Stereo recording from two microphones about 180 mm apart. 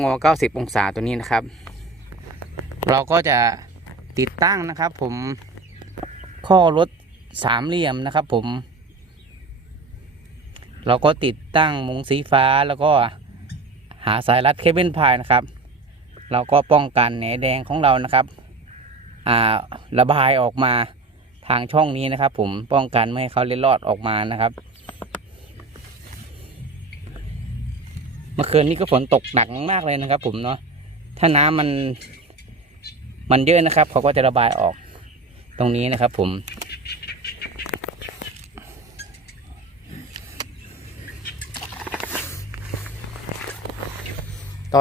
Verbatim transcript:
งอเก้าสิบองศาตัวนี้นะครับเราก็จะติดตั้งนะครับผมข้อรถสามเหลี่ยมนะครับผมเราก็ติดตั้งมุ้งสีฟ้าแล้วก็หาสายรัดเคเบิลพายนะครับเราก็ป้องกันแหนแดงของเรานะครับอ่าระบายออกมาทางช่องนี้นะครับผมป้องกันไม่ให้เขาเล็ดลอดออกมานะครับเมื่อคืนนี้ก็ฝนตกหนักมากเลยนะครับผมเนาะถ้าน้ำมันมันเยอะนะครับเขาก็จะระบายออกตรงนี้นะครับผม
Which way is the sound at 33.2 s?
35° right (ahead or behind).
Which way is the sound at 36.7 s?
65° left (ahead or behind).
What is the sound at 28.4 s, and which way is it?
Speech, 35° right (ahead or behind).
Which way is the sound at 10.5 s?
30° right (ahead or behind).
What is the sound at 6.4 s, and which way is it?
Speech, 25° right (ahead or behind).